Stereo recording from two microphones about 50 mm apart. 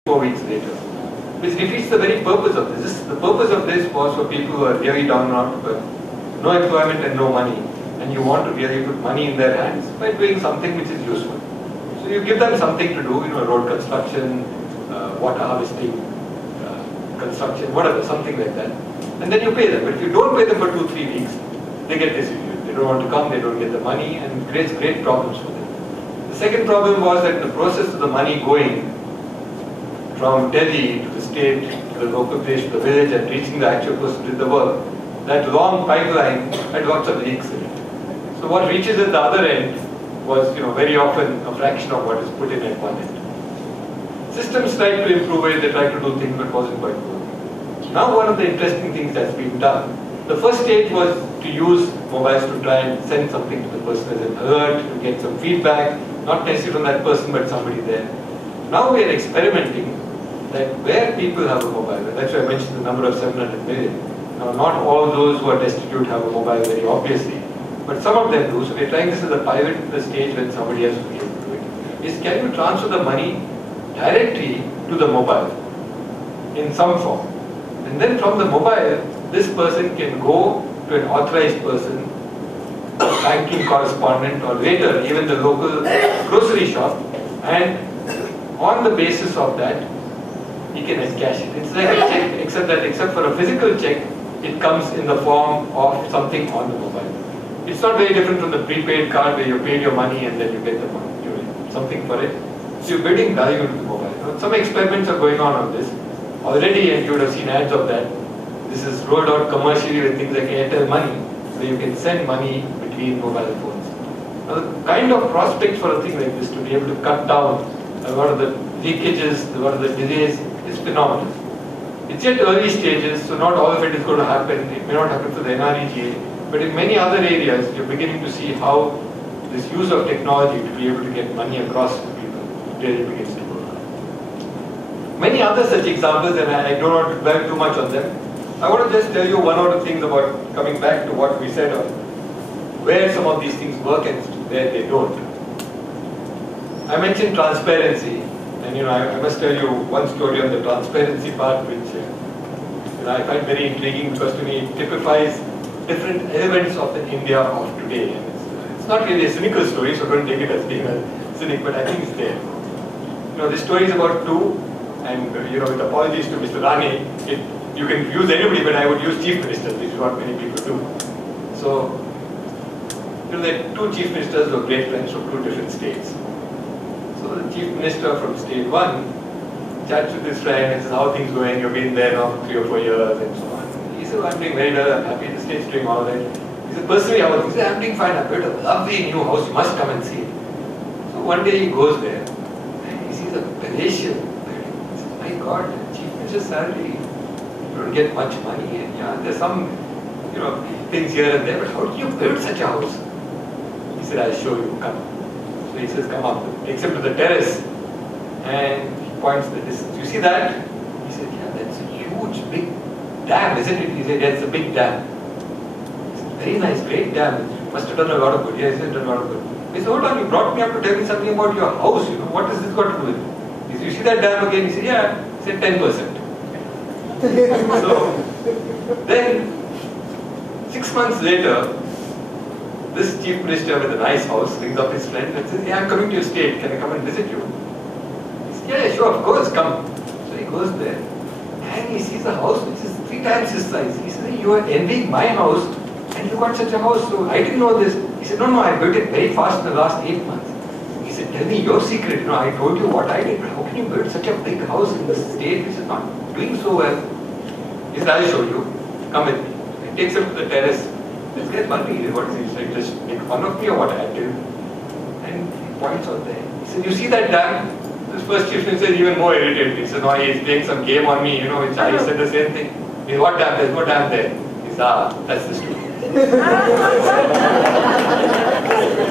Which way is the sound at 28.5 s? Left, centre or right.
Centre.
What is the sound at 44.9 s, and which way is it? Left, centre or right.
A man's voice, centre.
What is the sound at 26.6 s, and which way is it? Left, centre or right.
A man's voice, centre.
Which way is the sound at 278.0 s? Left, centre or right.
Centre.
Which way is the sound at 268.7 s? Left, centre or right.
Centre.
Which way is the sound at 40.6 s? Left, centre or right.
Centre.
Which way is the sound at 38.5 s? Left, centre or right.
Centre.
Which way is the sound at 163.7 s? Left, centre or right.
Centre.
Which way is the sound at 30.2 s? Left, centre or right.
Centre.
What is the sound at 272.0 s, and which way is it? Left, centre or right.
A man's voice, centre.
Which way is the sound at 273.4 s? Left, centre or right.
Centre.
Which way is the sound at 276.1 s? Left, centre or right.
Centre.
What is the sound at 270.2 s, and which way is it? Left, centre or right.
A man's voice, centre.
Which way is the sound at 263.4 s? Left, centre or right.
Centre.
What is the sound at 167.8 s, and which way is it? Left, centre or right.
Speech, centre.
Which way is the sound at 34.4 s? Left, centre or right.
Centre.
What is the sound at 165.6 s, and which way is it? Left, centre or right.
A man's voice, centre.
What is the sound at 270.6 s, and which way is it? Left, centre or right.
A man's voice, centre.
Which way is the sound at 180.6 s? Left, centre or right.
Centre.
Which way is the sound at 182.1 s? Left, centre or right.
Centre.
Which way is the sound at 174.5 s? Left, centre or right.
Centre.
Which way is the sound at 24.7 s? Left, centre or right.
Centre.